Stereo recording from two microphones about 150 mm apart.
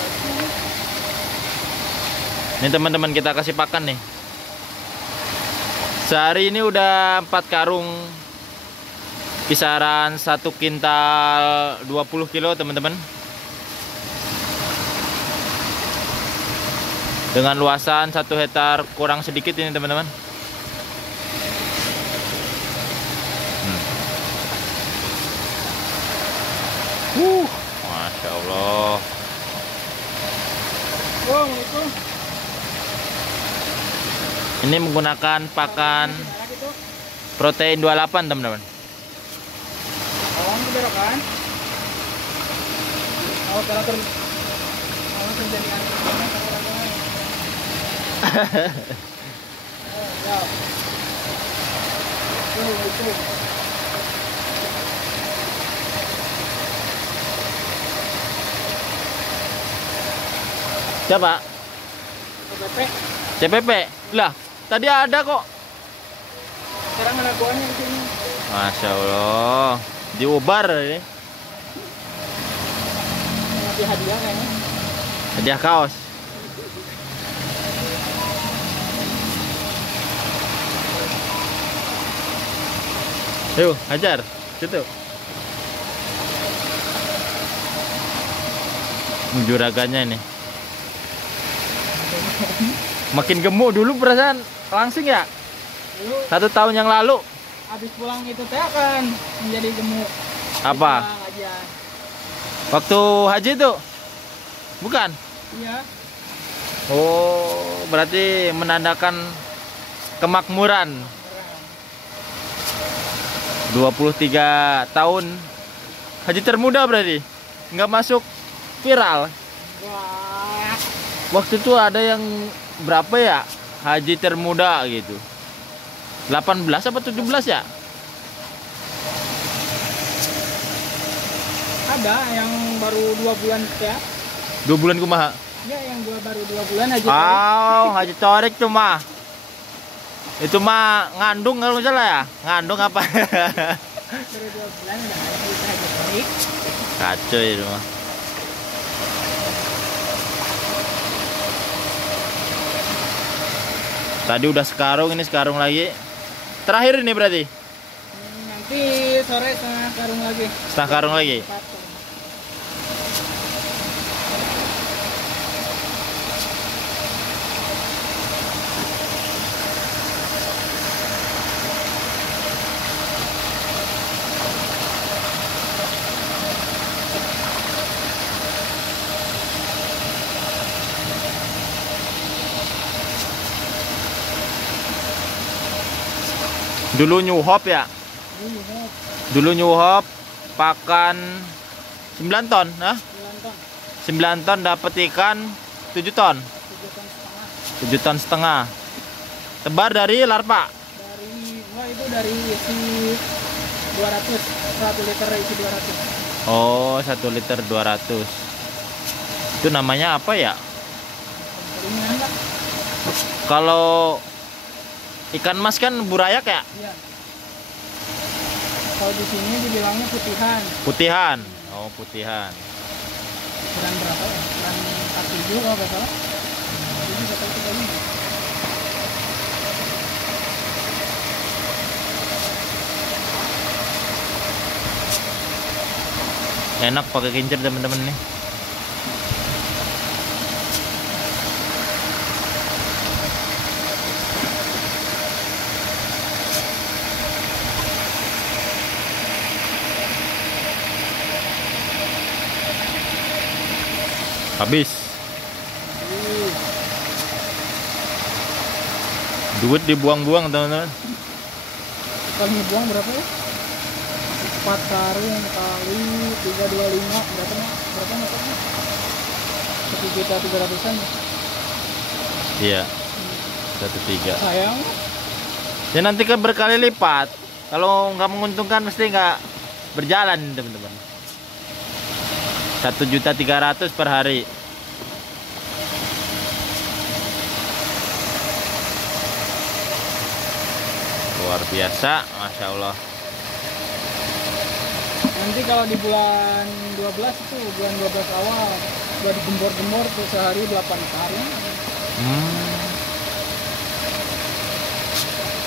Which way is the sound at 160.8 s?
5° left (ahead or behind).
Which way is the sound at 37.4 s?
5° right (ahead or behind).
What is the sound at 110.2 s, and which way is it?
Speech, centre (ahead or behind).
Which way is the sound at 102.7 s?
10° right (ahead or behind).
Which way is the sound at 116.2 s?
10° right (ahead or behind).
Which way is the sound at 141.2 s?
5° right (ahead or behind).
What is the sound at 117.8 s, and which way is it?
Speech, 20° right (ahead or behind).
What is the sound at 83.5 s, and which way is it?
Speech, 10° left (ahead or behind).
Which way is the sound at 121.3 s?
25° right (ahead or behind).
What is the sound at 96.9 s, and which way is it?
Speech, centre (ahead or behind).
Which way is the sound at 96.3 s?
15° right (ahead or behind).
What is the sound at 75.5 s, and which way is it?
Speech, 10° left (ahead or behind).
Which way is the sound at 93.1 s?
10° right (ahead or behind).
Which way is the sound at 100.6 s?
5° right (ahead or behind).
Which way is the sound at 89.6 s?
10° right (ahead or behind).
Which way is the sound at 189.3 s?
15° right (ahead or behind).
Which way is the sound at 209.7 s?
5° right (ahead or behind).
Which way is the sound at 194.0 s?
5° right (ahead or behind).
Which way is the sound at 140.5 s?
5° right (ahead or behind).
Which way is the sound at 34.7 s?
25° left (ahead or behind).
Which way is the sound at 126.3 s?
Centre (ahead or behind).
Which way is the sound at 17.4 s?
5° right (ahead or behind).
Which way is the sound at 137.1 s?
20° right (ahead or behind).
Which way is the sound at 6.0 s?
5° right (ahead or behind).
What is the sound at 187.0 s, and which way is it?
Speech, 10° right (ahead or behind).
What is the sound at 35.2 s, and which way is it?
Speech, 5° left (ahead or behind).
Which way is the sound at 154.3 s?
10° right (ahead or behind).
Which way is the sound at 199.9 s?
10° left (ahead or behind).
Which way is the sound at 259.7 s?
Centre (ahead or behind).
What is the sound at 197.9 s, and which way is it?
Speech, 10° right (ahead or behind).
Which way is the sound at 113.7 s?
10° right (ahead or behind).